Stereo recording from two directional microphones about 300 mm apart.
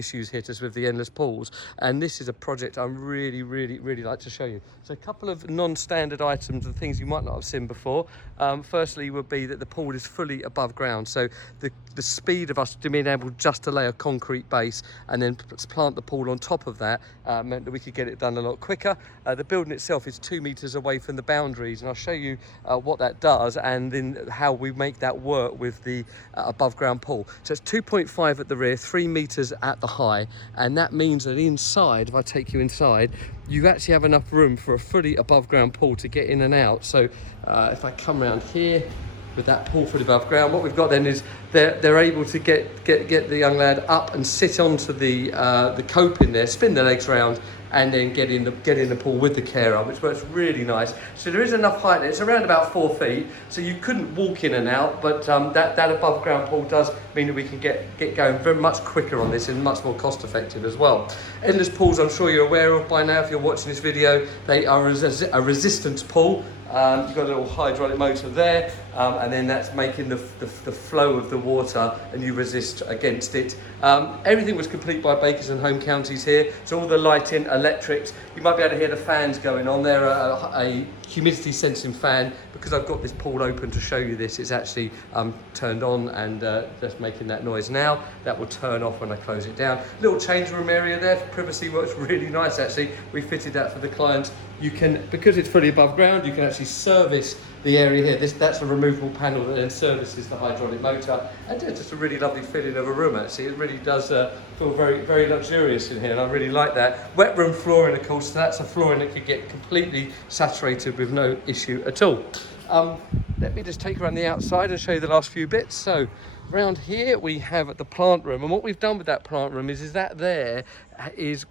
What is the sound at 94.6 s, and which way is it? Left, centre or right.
Speech, left.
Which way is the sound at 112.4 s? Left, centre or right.
Centre.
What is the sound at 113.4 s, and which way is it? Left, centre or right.
Speech, centre.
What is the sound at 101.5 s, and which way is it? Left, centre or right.
Speech, centre.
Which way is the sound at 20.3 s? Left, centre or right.
Centre.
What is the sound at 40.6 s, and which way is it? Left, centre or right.
A man's voice, centre.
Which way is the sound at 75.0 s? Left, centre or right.
Centre.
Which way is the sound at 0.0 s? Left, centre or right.
Centre.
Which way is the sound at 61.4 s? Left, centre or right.
Centre.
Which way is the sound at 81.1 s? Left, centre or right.
Left.